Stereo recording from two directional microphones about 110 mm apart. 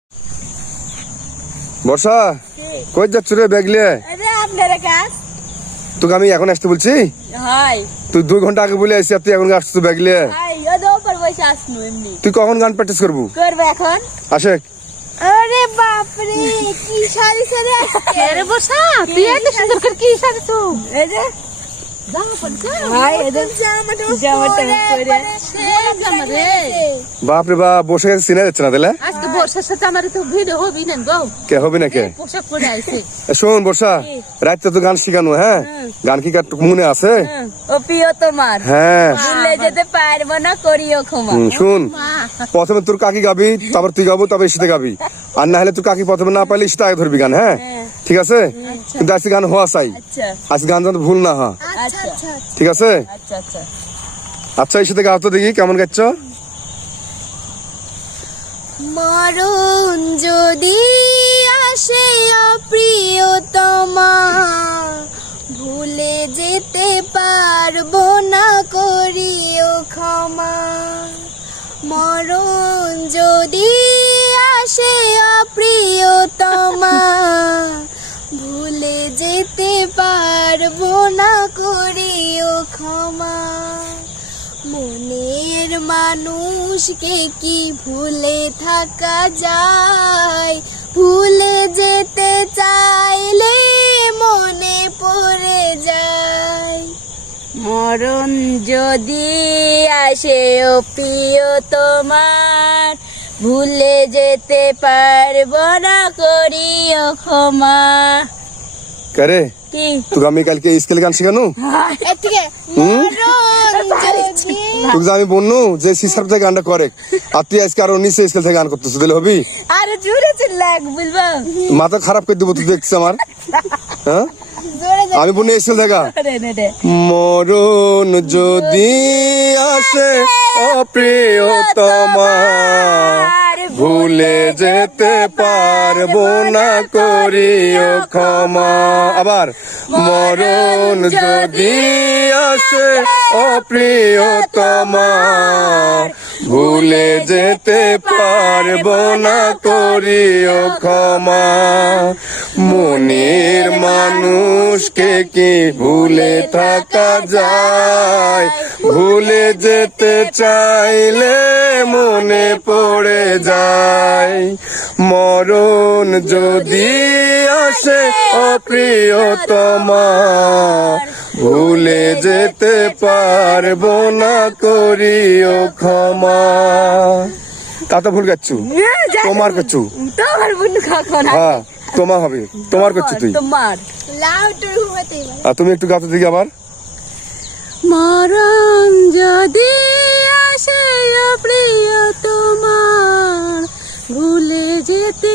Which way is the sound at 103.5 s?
35° left (ahead or behind).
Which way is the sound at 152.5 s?
25° left (ahead or behind).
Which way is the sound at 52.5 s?
20° left (ahead or behind).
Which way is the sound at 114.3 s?
40° left (ahead or behind).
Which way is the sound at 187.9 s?
40° left (ahead or behind).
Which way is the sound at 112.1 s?
50° left (ahead or behind).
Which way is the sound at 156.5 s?
20° left (ahead or behind).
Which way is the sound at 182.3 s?
20° left (ahead or behind).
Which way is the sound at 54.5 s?
15° left (ahead or behind).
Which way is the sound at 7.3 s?
35° left (ahead or behind).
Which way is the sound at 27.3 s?
20° left (ahead or behind).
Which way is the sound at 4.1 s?
25° left (ahead or behind).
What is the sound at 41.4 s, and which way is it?
Speech, 20° left (ahead or behind).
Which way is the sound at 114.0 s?
40° left (ahead or behind).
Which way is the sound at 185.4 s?
20° left (ahead or behind).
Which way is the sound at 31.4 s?
15° left (ahead or behind).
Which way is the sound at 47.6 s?
35° left (ahead or behind).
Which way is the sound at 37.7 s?
30° left (ahead or behind).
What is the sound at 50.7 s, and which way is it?
Female singing, 30° left (ahead or behind).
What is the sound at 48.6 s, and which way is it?
Female singing, 35° left (ahead or behind).